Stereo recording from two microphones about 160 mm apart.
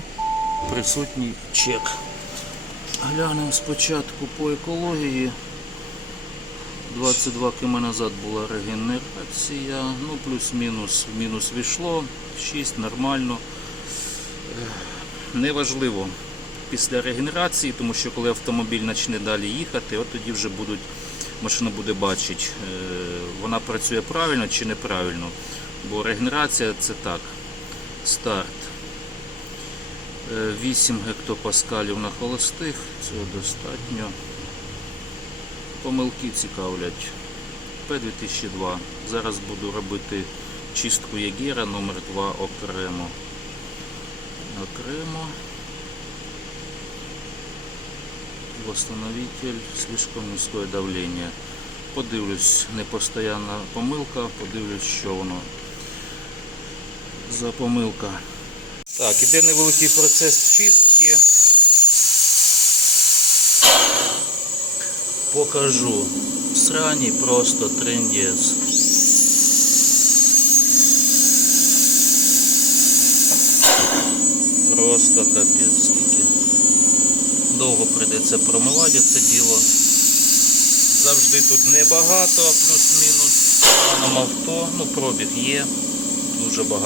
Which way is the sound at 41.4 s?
5° right (ahead or behind).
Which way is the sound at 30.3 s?
5° right (ahead or behind).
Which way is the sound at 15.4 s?
5° right (ahead or behind).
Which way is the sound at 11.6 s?
5° right (ahead or behind).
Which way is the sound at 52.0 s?
10° right (ahead or behind).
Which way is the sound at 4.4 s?
5° right (ahead or behind).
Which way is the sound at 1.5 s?
35° right (ahead or behind).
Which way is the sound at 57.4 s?
10° right (ahead or behind).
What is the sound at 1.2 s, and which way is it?
Speech, 15° right (ahead or behind).